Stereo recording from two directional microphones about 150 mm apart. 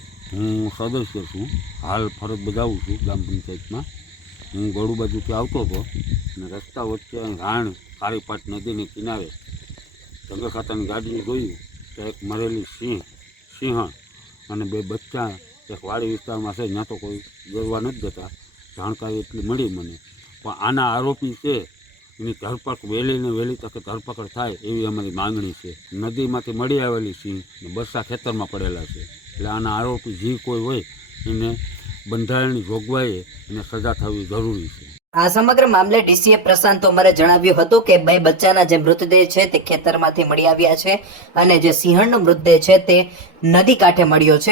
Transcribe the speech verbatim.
હું સદસ્ય છું, હાલ ફરજ બજાવું છું ગ્રામ પંચાયતમાં. હું ગળુ બાજુથી આવતો હતો અને રસ્તા વચ્ચે રાણ કાળીપાટ નદીની કિનારે જંગલ ખાતાની ગાડીએ જોયું તો એક મરેલી સિંહ સિંહણ અને બે બચ્ચા એક વાડી વિસ્તારમાં છે, ત્યાં તો કોઈ ગરવા નથી જતા. જાણકારી એટલી મળી મને, પણ આના આરોપી છે એની ધરપકડ વહેલીને વહેલી તકે ધરપકડ થાય એવી અમારી માંગણી છે. નદીમાંથી મળી આવેલી સિંહ બસ્સા ખેતરમાં પડેલા છે, એટલે આના આરોપી જે કોઈ હોય એને બંધારણની જોગવાઈએ એને સજા થવી જરૂરી છે. આ સમગ્ર મામલે ડીસીએ પ્રશાંત તોમરે જણાવ્યું હતું કે બે બચ્ચાના જે મૃતદેહ છે તે ખેતરમાંથી મળી આવ્યા છે અને જે સિંહણનો મૃતદેહ છે તે નદી કાંઠે મળ્યો છે.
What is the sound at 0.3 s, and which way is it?
Cricket, 20° left (ahead or behind).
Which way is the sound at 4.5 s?
30° left (ahead or behind).